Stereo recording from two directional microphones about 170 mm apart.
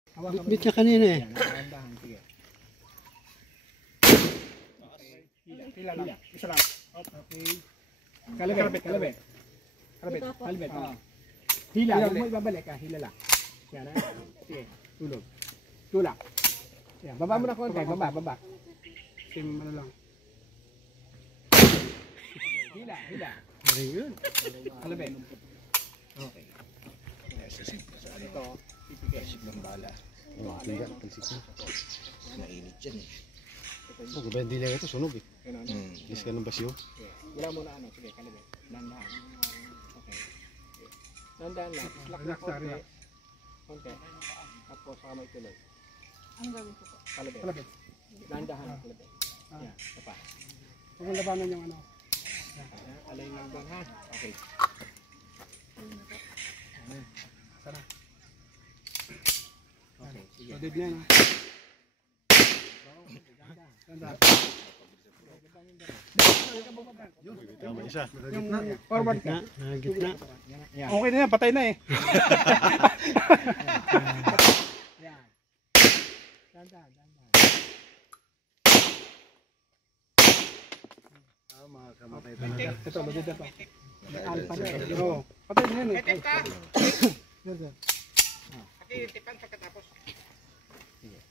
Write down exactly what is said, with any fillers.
Bit niya kanina eh. Hila lang. Isa lang. Okay. Kalabit, kalabit. Kalabit, kalabit. Hila, huwag mo ibabalik ha. Hila lang. Yan ha. Sige, tulog. Tulak. Yan, baba mo na konti. Baba, baba. Sige, ano lang. Hila, hila. Very good. Kalabit. Okay. Ito, pipikesip ng bala. Mainit dyan eh. Oh, gabay lang ito, sunog eh. Yes ka ng basyo. Wala mo na ano, sige, kalabit. Nandahan. Okay. Nandahan lang. Slack na konti. Konti. Tapos saka may tuloy. Anong gawin ko po? Kalabit. Kalabit. Nandahan, kalabit. Yan, tapa. Huwag mong labanan yung ano. Alay lang doon ha. Okay. Sana. Okay, sige. Odid niya na. Yung isa. Forward ka. Gitna. Okay na yan, patay na eh. Yan. Dandan, dandan. Tama, kamatay talaga. Ito, magod na ito. Alpa na eh. Oo. Patay na yan eh. Etip ka. Dandan. Pati tipang pagkatapos.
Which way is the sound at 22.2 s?
5° left (ahead or behind).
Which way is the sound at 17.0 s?
10° left (ahead or behind).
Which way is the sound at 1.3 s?
20° left (ahead or behind).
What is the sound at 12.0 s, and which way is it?
Speech, 15° left (ahead or behind).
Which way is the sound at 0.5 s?
40° left (ahead or behind).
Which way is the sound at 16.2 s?
10° left (ahead or behind).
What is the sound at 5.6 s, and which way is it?
Speech, 25° left (ahead or behind).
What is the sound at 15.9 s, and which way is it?
Speech, 5° left (ahead or behind).